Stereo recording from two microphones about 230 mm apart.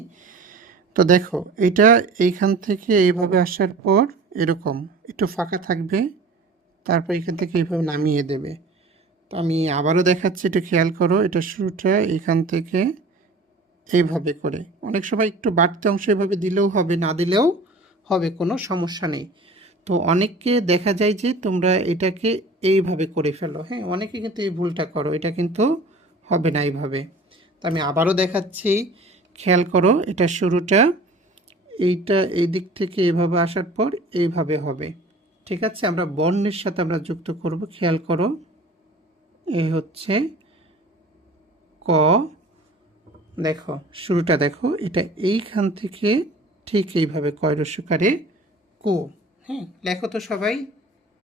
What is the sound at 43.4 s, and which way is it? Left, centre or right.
Speech, centre.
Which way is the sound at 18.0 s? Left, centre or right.
Centre.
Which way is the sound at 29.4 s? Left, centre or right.
Right.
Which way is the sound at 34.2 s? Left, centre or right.
Right.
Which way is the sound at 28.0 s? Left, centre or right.
Centre.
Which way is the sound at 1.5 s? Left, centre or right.
Right.